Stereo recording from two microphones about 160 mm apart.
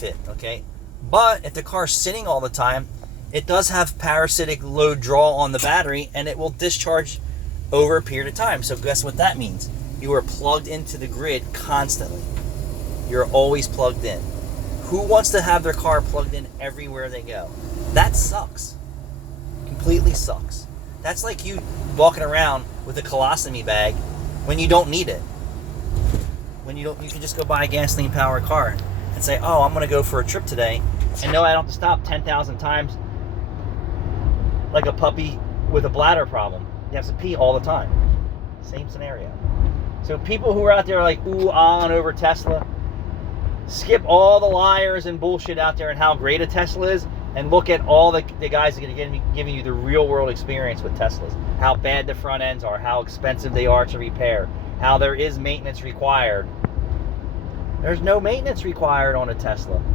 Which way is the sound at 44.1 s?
25° right (ahead or behind).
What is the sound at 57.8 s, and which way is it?
Speech, 30° right (ahead or behind).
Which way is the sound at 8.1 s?
5° left (ahead or behind).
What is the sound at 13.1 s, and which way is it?
Speech, 5° right (ahead or behind).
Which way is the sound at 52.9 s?
45° right (ahead or behind).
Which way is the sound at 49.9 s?
30° right (ahead or behind).